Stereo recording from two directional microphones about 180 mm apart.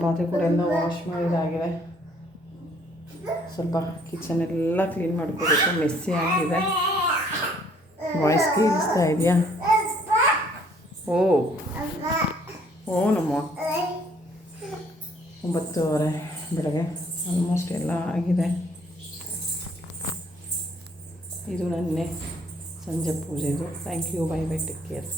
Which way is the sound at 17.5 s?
15° left (ahead or behind).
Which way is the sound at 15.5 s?
20° left (ahead or behind).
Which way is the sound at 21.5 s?
Centre (ahead or behind).